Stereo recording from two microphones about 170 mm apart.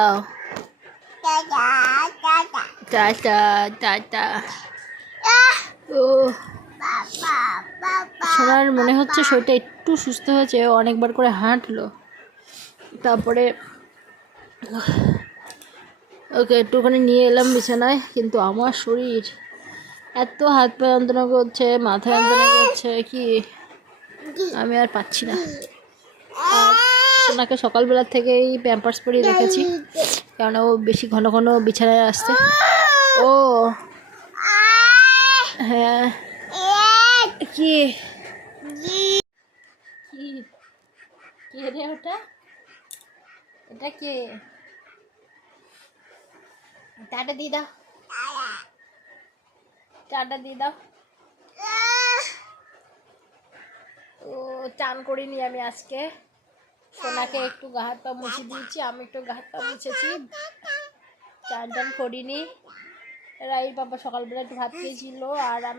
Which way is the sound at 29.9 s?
50° right (ahead or behind).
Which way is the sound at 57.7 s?
20° left (ahead or behind).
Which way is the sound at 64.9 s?
15° left (ahead or behind).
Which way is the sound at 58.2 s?
15° right (ahead or behind).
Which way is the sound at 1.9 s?
10° left (ahead or behind).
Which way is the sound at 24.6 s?
55° right (ahead or behind).